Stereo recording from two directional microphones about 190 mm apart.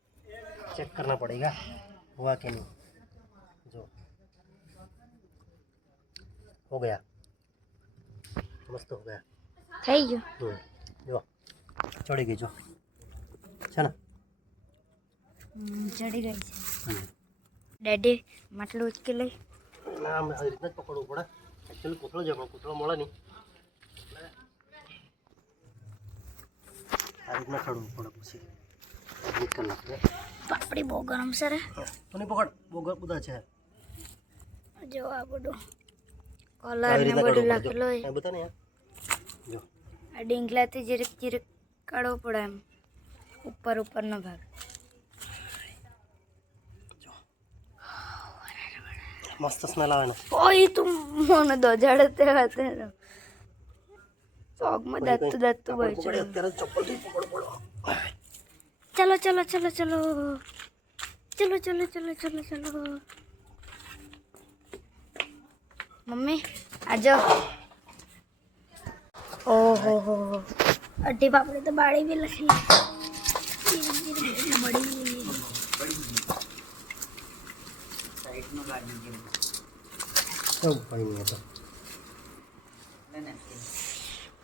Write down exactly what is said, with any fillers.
Check करना पड़ेगा हुआ कि नहीं। जो हो गया, मस्त हो गया, થઈ ગયું। જો ચડી ગઈ, જો છે ને, ચડી ગઈ છે। ડેડી માટલું ઉચકી લઈ, ના અમે આવી રીતના જ પકડવું પડે। એકચ્યુઅલી કૂતરો છે પણ કૂતરો મળે નહીં, આ રીતના ચડવું પડે, પછી નીકળ નાખે। પાપડી બહુ ગરમ છે રે, તો નહીં પકડ, બહુ બધા છે। જો આ બધું કલર ને બધું લાગેલો હોય, આ બતા ને યાર। જો આ ડીંગલાથી જીરીક જીરીક કાઢવો પડે, એમ ઉપર ઉપરનો ભાગ। જો મસ્ત સ્મેલ આવે ને। ઓય તું મને દોજાડે તે હાથે ચોકમાં દાતું દાતું બોય છે। અત્યારે ચપ્પલથી પકડ પડો। चलो चलो चलो चलो चलो चलो चलो चलो चलो मम्मी आ जाओ। ओहो हो अड्डी पापड़ी तो बाड़ी भी लगी बड़ी साइड में गाड़ी के सब भाई नहीं तो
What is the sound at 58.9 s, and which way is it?
Speech, centre (ahead or behind).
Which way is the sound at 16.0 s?
35° right (ahead or behind).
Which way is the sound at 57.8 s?
25° left (ahead or behind).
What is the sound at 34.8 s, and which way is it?
A woman's voice, 5° right (ahead or behind).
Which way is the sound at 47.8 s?
5° left (ahead or behind).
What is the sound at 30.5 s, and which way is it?
A woman's voice, 5° right (ahead or behind).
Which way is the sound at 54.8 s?
Centre (ahead or behind).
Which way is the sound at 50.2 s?
Centre (ahead or behind).